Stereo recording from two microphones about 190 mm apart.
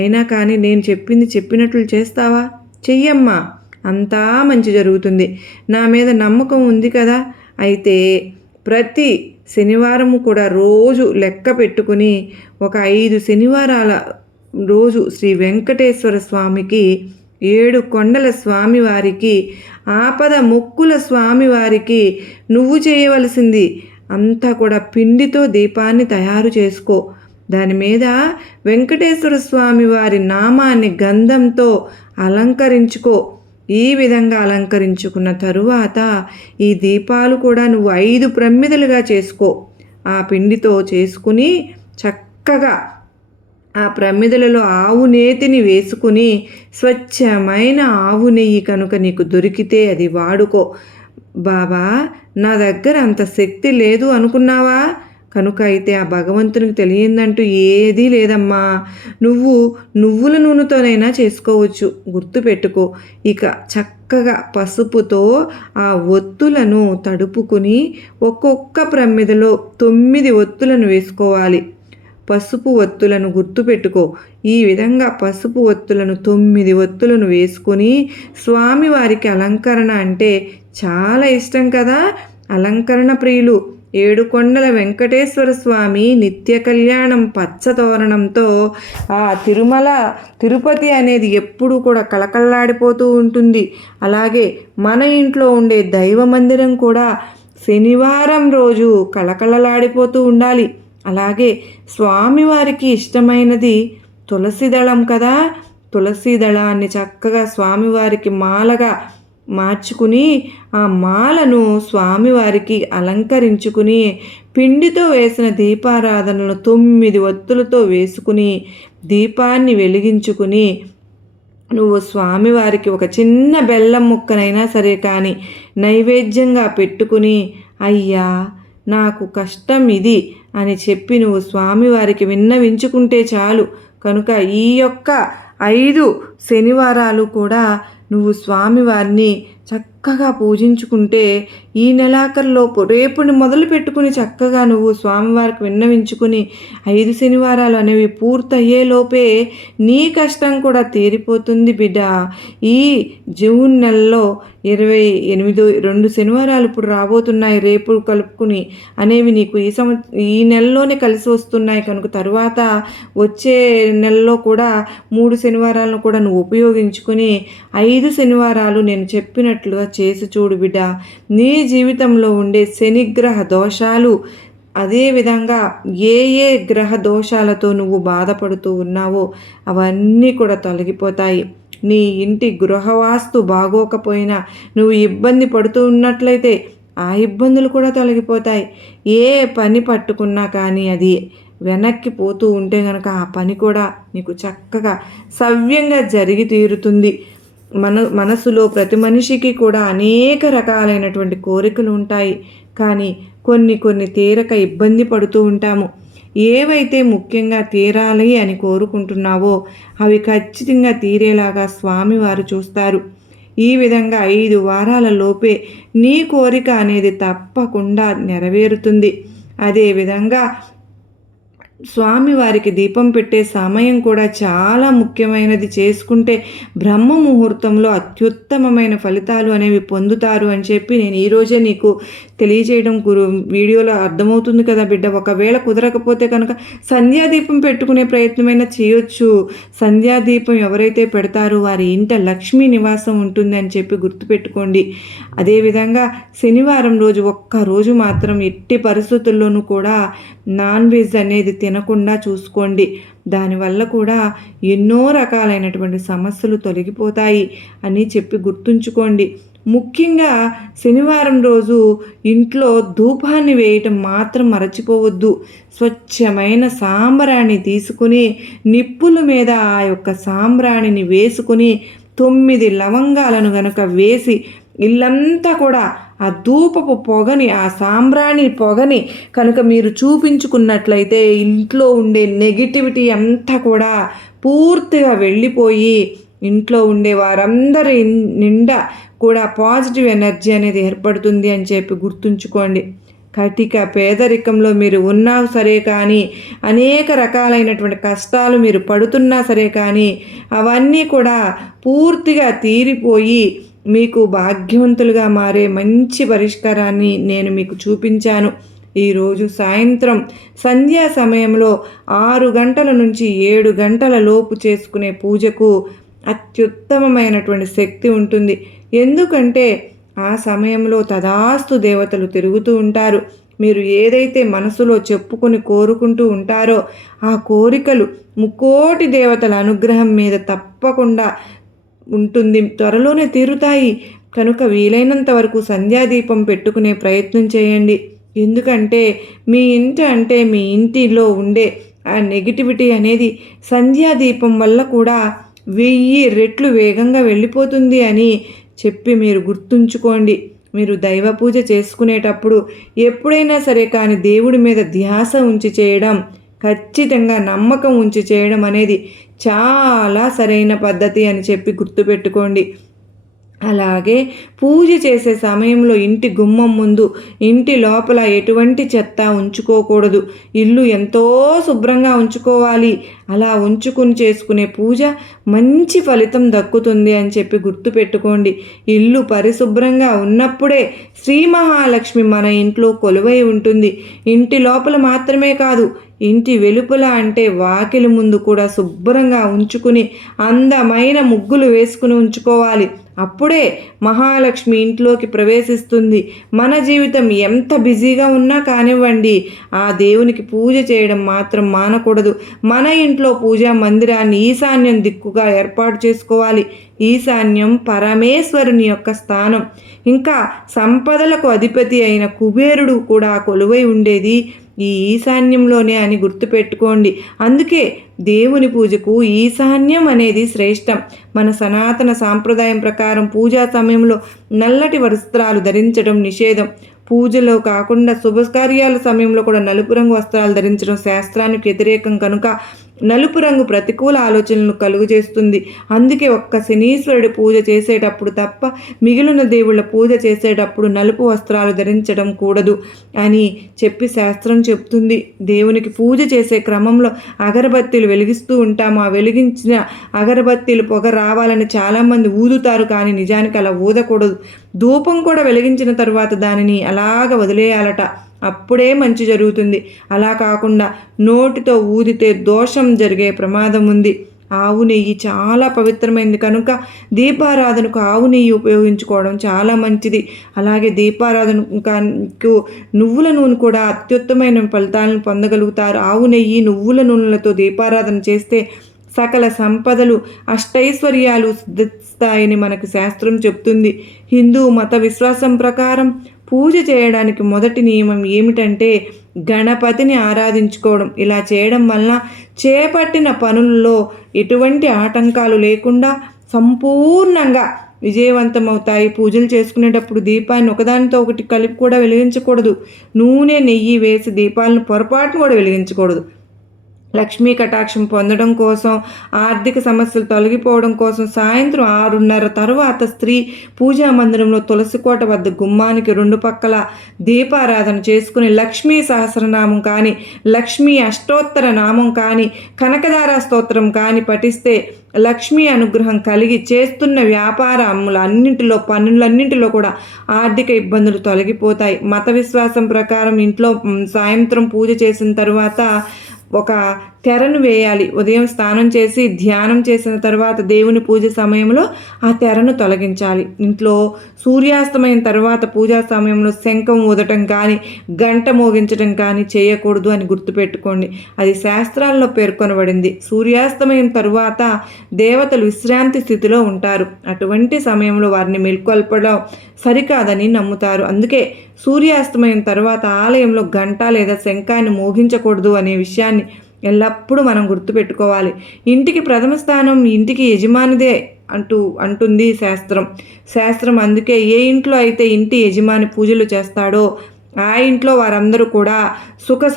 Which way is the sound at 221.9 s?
40° left (ahead or behind).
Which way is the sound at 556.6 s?
35° left (ahead or behind).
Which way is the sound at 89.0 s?
30° left (ahead or behind).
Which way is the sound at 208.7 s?
40° left (ahead or behind).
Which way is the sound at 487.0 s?
30° left (ahead or behind).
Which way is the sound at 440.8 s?
30° left (ahead or behind).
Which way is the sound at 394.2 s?
30° left (ahead or behind).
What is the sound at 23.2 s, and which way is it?
Speech, 45° left (ahead or behind).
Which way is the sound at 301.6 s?
35° left (ahead or behind).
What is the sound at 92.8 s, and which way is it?
Speech, 20° left (ahead or behind).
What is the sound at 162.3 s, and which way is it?
Speech, 30° left (ahead or behind).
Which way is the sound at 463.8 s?
35° left (ahead or behind).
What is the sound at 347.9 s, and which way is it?
Speech, 35° left (ahead or behind).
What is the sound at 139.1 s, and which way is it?
Speech, 20° left (ahead or behind).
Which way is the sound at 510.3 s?
30° left (ahead or behind).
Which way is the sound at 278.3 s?
30° left (ahead or behind).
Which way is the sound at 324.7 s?
35° left (ahead or behind).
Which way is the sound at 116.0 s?
35° left (ahead or behind).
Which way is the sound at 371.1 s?
40° left (ahead or behind).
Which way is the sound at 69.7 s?
55° left (ahead or behind).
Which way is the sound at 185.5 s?
35° left (ahead or behind).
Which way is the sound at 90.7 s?
45° left (ahead or behind).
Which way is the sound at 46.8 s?
50° left (ahead or behind).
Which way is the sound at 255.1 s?
35° left (ahead or behind).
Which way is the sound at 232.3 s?
35° left (ahead or behind).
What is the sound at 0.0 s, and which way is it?
Speech, 50° left (ahead or behind).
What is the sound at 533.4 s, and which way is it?
Speech, 35° left (ahead or behind).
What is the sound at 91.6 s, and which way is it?
Speech, 30° left (ahead or behind).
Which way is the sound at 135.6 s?
10° left (ahead or behind).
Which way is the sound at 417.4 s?
35° left (ahead or behind).